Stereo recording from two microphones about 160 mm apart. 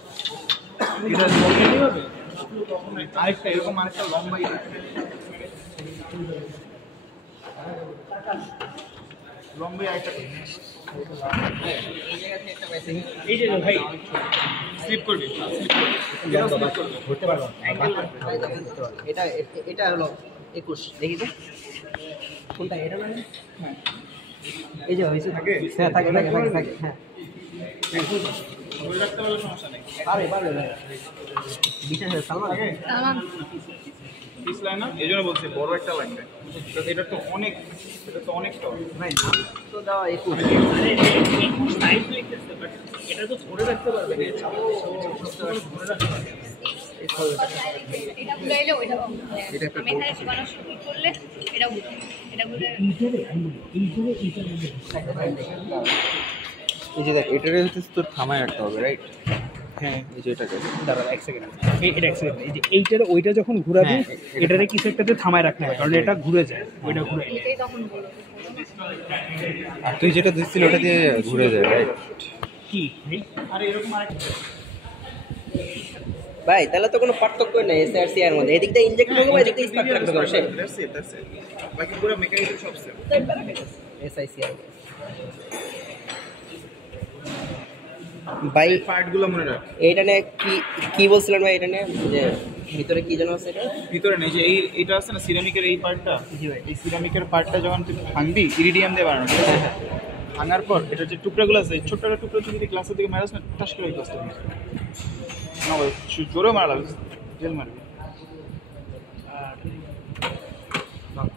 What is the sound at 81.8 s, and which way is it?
A man's voice, 30° right (ahead or behind).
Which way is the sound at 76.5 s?
70° right (ahead or behind).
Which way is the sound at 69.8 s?
40° right (ahead or behind).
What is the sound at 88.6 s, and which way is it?
Speech, 65° right (ahead or behind).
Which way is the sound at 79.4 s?
85° right.